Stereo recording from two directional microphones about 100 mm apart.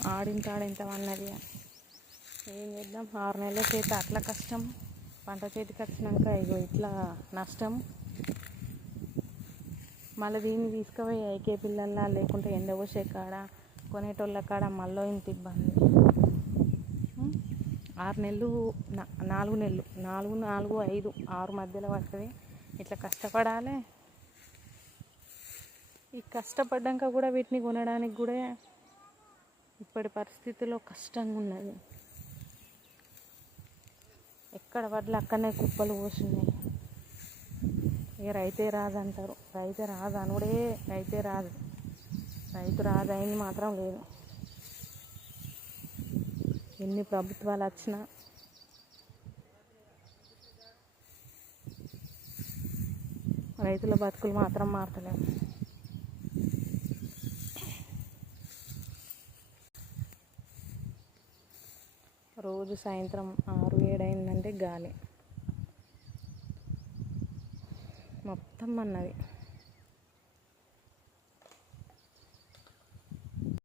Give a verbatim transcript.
ఆడింత ఆడింత అన్నది. ఏం చేద్దాం, ఆరు నెలల చేతి అట్లా కష్టం, పంట చేతికి వచ్చినాక ఇగో ఇట్లా నష్టం. మళ్ళీ దీన్ని తీసుకుపోయి ఐకే పిల్లల్లా లేకుంటే ఎండబోసే కాడ కొనేటోళ్ళ కాడ మళ్ళీ ఇంత ఇబ్బంది. ఆరు నెలలు నాలుగు నెలలు నాలుగు నాలుగు ఐదు ఆరు మధ్యలో పడుతుంది. ఇట్లా కష్టపడాలి. ఈ కష్టపడ్డాక కూడా వీటిని కొనడానికి కూడా ఇప్పటి పరిస్థితిలో కష్టంగా ఉన్నది. ఎక్కడ వడ్లు అక్కడనే కుప్పలు పోసినాయి. ఇక రైతే రాజు అంటారు. రైతే రాజు అనుడే రైతే రాజు. రైతు రాజు అయింది మాత్రం లేదు. ఎన్ని ప్రభుత్వాలు వచ్చినా రైతుల బతుకులు మాత్రం మారతలేవు. రోజు సాయంత్రం ఆరు ఏడు అయిందంటే గాలి మొత్తం అన్నది.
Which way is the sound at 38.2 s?
15° right (ahead or behind).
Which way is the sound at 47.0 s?
30° right (ahead or behind).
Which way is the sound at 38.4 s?
30° right (ahead or behind).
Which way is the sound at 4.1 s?
5° right (ahead or behind).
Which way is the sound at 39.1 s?
20° right (ahead or behind).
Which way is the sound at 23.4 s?
15° right (ahead or behind).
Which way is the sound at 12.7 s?
10° right (ahead or behind).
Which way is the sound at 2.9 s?
15° right (ahead or behind).